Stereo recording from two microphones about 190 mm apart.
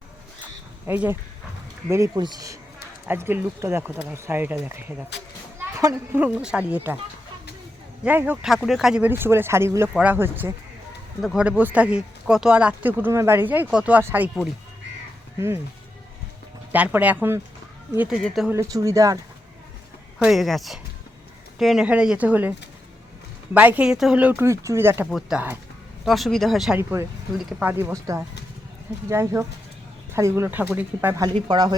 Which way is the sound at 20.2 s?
Centre (ahead or behind).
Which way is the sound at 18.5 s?
15° right (ahead or behind).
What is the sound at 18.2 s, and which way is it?
Speech, centre (ahead or behind).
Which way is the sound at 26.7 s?
15° right (ahead or behind).